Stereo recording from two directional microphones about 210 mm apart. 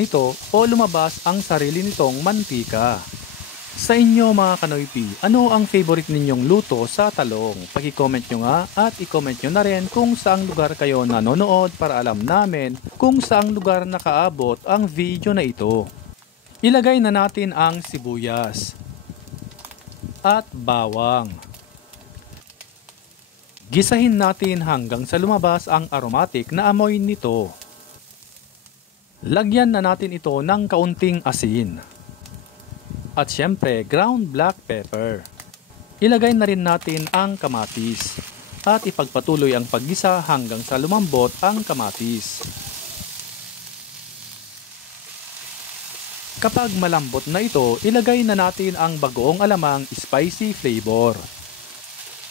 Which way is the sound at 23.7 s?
45° left (ahead or behind).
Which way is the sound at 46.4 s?
50° left (ahead or behind).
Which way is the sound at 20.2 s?
50° left (ahead or behind).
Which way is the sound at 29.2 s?
50° left (ahead or behind).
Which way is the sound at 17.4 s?
50° left (ahead or behind).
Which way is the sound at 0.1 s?
50° left (ahead or behind).